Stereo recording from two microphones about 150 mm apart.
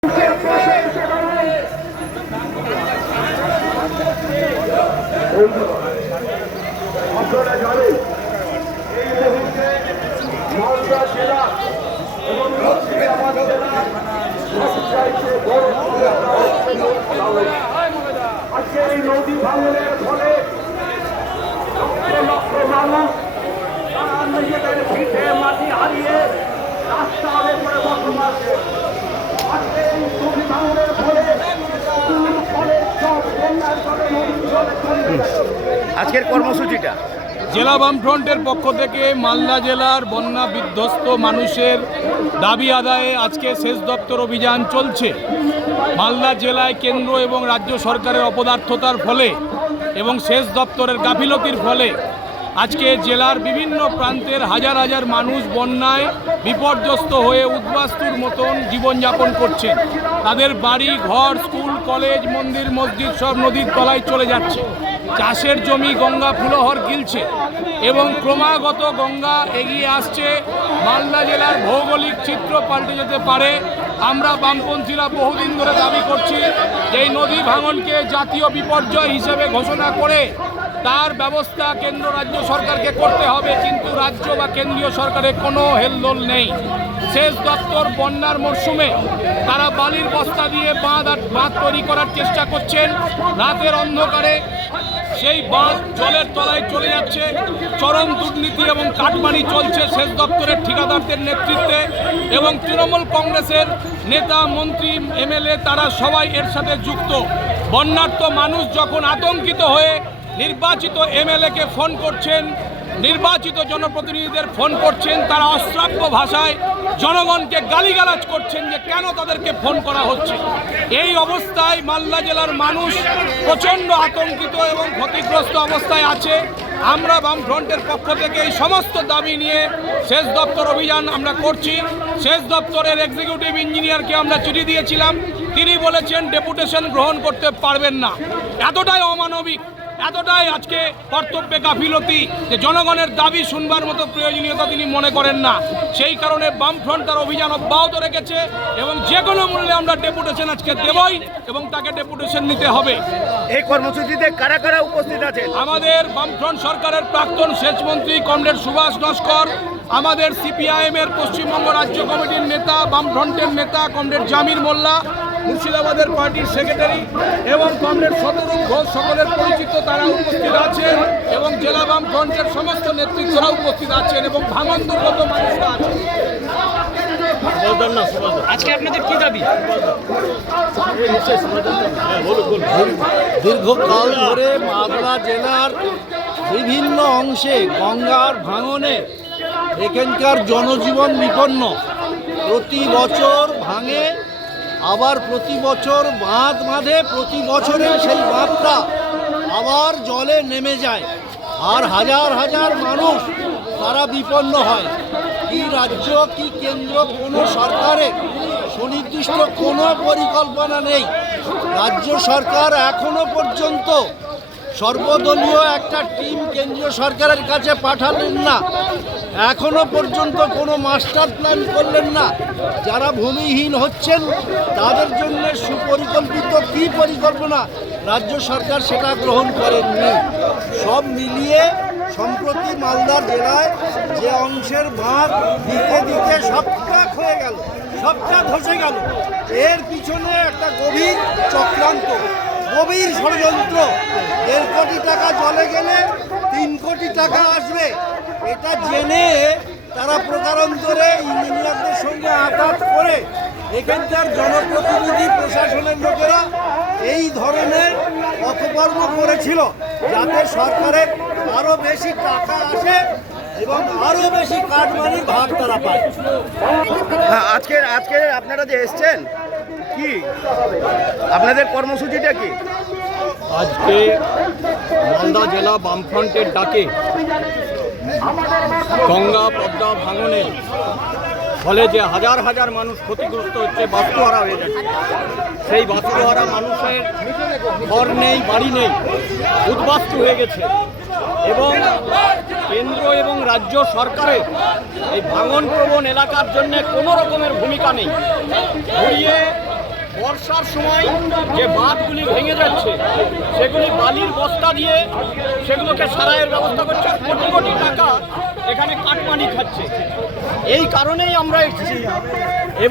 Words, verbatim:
আপনারা জানেন এই মুহূর্তে মালদা জেলা এবং মুর্শিদাবাদ জেলা সবচাইতে বড় আজকে এই নদী ভাঙনের ফলে লক্ষ লক্ষ মানুষ তারা নিজেদের ভিটে মাটি হারিয়ে রাস্তার উপরে বসবাস করছে। আজকে এই নদী ভাঙনের ফলে আজকের কর্মসূচিটা জেলা বামফ্রন্টের পক্ষ থেকে মালদা জেলার বন্যা বিধ্বস্ত মানুষের দাবি আদায়ে আজকে সেচ দপ্তর অভিযান চলছে। মালদা জেলায় কেন্দ্র এবং রাজ্য সরকারের অপদার্থতার ফলে এবং সেচ দপ্তরের গাফিলতির ফলে আজকে জেলার বিভিন্ন প্রান্তের হাজার হাজার মানুষ বন্যায় বিপর্যস্ত হয়ে উদ্বাস্তুর মতন জীবনযাপন করছেন। তাদের বাড়ি ঘর, স্কুল, কলেজ, মন্দির, মসজিদ সব নদীর তলায় চলে যাচ্ছে। চাষের জমি গঙ্গা ফুলহর গিলছে এবং ক্রমাগত গঙ্গা এগিয়ে আসছে। মালদা জেলার ভৌগোলিক চিত্র পাল্টে যেতে পারে। আমরা বামপন্থীরা বহুদিন ধরে দাবি করছি যে এই নদী ভাঙনকে জাতীয় বিপর্যয় হিসেবে ঘোষণা করে তার ব্যবস্থা কেন্দ্র রাজ্য সরকারকে করতে হবে, কিন্তু রাজ্য বা কেন্দ্রীয় সরকারের কোনো হেলদোল নেই। সেচ দপ্তর বন্যার মরশুমে তারা বালির বস্তা দিয়ে বাঁধ বাঁধ তৈরি করার চেষ্টা করছেন। রাতের অন্ধকারে সেই বাঁধ জলের তলায় চলে যাচ্ছে। চরম দুর্নীতি এবং কাটমানি চলছে সেচ দপ্তরের ঠিকাদারদের নেতৃত্বে এবং তৃণমূল কংগ্রেসের নেতা, মন্ত্রী, এমএলএ তারা সবাই এর সাথে যুক্ত। বন্যার্ত মানুষ যখন আতঙ্কিত হয়ে নির্বাচিত এমএলএকে ফোন করছেন, নির্বাচিত জনপ্রতিনিধিদের ফোন করছেন, তারা অশ্রাব্য ভাষায় জনগণকে গালিগালাজ করছেন যে কেন তাদেরকে ফোন করা হচ্ছে। এই অবস্থায় মালদা জেলার মানুষ প্রচণ্ড আতঙ্কিত এবং ক্ষতিগ্রস্ত অবস্থায় আছে। আমরা বামফ্রন্টের পক্ষ থেকে এই সমস্ত দাবি নিয়ে সেচ দপ্তর অভিযান আমরা করছি। সেচ দপ্তরের এক্সিকিউটিভ ইঞ্জিনিয়ারকে আমরা চিঠি দিয়েছিলাম, তিনি বলেছেন ডেপুটেশন গ্রহণ করতে পারবেন না। এতটাই অমানবিক, এতটাই আজকে কর্তব্যে গাফিলতি যে জনগণের দাবি শুনবার মতো প্রয়োজনীয়তা তিনি মনে করেন না। সেই কারণে বামফ্রন্ট তার অভিযান অব্যাহত রেখেছে এবং যে কোনো মূল্যে আমরা ডেপুটেশন আজকে দেবই এবং তাকে ডেপুটেশন নিতে হবে। এই কর্মসূচিতে কারা কারা উপস্থিত আছে? আমাদের বামফ্রন্ট সরকারের প্রাক্তন সেচ মন্ত্রী কমরেড সুভাষ নস্কর, আমাদের সিপিআইএম এর পশ্চিমবঙ্গ রাজ্য কমিটির নেতা, বামফ্রন্টের নেতা কমরেড জামির মোল্লা, মুর্শিদাবাদের পার্টির সেক্রেটারি এবং কমরেড শতরূপ ঘোষ সকলের পরিচিত, তারা উপস্থিত আছেন এবং জেলা বামফ্রন্টের সমস্ত নেতৃত্বরা উপস্থিত আছেন এবং ভাঙন দুর্গত মানুষরা আছেন। আজকে আপনাদের কি দাবি? দীর্ঘকাল ধরে মালদা জেলার বিভিন্ন অংশে গঙ্গার ভাঙনে এখানকার জনজীবন বিপন্ন। প্রতি বছর ভাঙে, আবার প্রতি বছর বাঁধ বাঁধে, প্রতি বছরে সেই বাঁধটা আবার জলে নেমে যায় আর হাজার হাজার মানুষ তারা বিপন্ন হয়। কি রাজ্য কি কেন্দ্র কোনো সরকারের সুনির্দিষ্ট কোনো পরিকল্পনা নেই। রাজ্য সরকার এখনো পর্যন্ত সর্বদলীয় একটা টিম কেন্দ্রীয় সরকারের কাছে পাঠালেন না, এখনো পর্যন্ত কোনো মাস্টার প্ল্যান করলেন না। যারা ভূমিহীন হচ্ছেন তাদের জন্য সুপরিকল্পিত কী পরিকল্পনা রাজ্য সরকার সেটা গ্রহণ করেননি। সব মিলিয়ে সম্প্রতি মালদা জেলায় যে অংশের বাঁধ দিতে দিতে সবটা হয়ে গেল, সবটা ধসে গেল, এর পিছনে একটা গভীর চক্রান্ত, গভীর ষড়যন্ত্র। দেড় কোটি টাকা জলে গেলে তিন কোটি টাকা আসবে, এটা জেনে তারা প্রকারান্তরে ইঞ্জিনিয়ারদের সঙ্গে আঘাত করে এখানকার জনপ্রতিনিধি প্রশাসনের লোকেরা এই ধরনের অপকর্ম করেছিল যাতে সরকারের আরও বেশি টাকা আসে এবং আরও বেশি কাটমানি ভাগ তারা পায়। হ্যাঁ, আজকে আজকে আপনারা যে এসছেন, কি আপনাদের কর্মসূচিটা কি? আজকে মালদা জেলা বামফ্রন্টের ডাকে গঙ্গা পদ্মা ভাঙনের ফলে যে হাজার হাজার মানুষ ক্ষতিগ্রস্ত হচ্ছে, বাস্তুহারা হয়ে যাচ্ছে, সেই বাস্তুহারা মানুষের ঘর নেই, বাড়ি নেই, উদ্বাস্তু হয়ে গেছে এবং কেন্দ্র এবং রাজ্য সরকারের এই ভাঙন প্রবণ এলাকার জন্য কোনো রকমের ভূমিকা নেই। ঘুরিয়ে বর্ষার সময় যে বাঁধগুলি ভেঙে যাচ্ছে সেগুলি বালির বস্তা দিয়ে সেগুলোকে সারাইয়ের ব্যবস্থা করছে, কোটি কোটি টাকা এখানে কাটমানি খাচ্ছে। এই কারণেই আমরা এসেছি।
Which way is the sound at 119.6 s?
5° left (ahead or behind).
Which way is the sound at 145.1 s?
5° right (ahead or behind).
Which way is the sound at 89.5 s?
50° left (ahead or behind).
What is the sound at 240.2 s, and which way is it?
Speech, 65° left (ahead or behind).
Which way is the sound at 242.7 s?
60° left (ahead or behind).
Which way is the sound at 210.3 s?
90° left.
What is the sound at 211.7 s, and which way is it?
A man's voice, 75° left (ahead or behind).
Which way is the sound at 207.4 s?
45° left (ahead or behind).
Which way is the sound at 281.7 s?
45° left (ahead or behind).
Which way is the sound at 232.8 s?
70° left (ahead or behind).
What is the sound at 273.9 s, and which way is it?
A man's voice, 50° left (ahead or behind).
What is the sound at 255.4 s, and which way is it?
A man's voice, 65° left (ahead or behind).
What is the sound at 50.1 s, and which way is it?
A man's voice, 50° left (ahead or behind).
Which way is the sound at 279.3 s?
90° left.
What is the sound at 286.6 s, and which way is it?
Speech, 65° left (ahead or behind).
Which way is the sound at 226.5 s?
70° left (ahead or behind).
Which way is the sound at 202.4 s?
70° left (ahead or behind).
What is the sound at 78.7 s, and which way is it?
Speech, 50° left (ahead or behind).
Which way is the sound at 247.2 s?
90° left.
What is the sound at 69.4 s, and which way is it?
Speech, 65° left (ahead or behind).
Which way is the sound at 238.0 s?
60° left (ahead or behind).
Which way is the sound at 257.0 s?
60° left (ahead or behind).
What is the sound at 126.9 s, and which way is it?
A man's voice, 50° left (ahead or behind).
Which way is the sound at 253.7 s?
40° left (ahead or behind).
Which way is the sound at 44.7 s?
55° left (ahead or behind).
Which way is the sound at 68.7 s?
45° left (ahead or behind).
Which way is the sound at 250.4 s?
55° left (ahead or behind).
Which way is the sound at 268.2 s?
5° left (ahead or behind).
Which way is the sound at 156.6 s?
45° left (ahead or behind).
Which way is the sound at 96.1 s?
50° left (ahead or behind).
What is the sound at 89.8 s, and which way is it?
Speech, 70° left (ahead or behind).